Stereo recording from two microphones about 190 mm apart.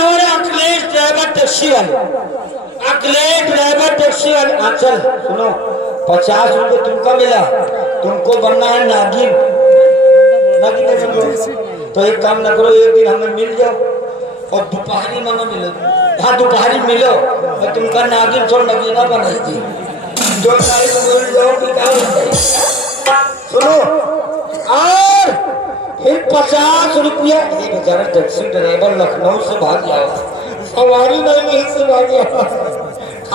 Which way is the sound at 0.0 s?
30° left (ahead or behind).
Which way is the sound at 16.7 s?
35° left (ahead or behind).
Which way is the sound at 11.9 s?
35° left (ahead or behind).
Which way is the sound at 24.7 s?
25° left (ahead or behind).